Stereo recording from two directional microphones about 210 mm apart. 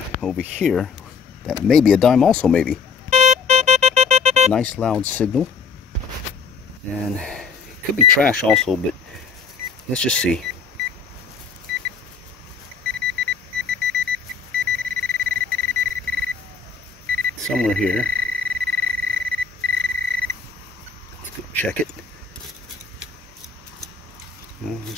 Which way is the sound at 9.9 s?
5° left (ahead or behind).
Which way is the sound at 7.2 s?
5° left (ahead or behind).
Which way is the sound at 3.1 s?
35° right (ahead or behind).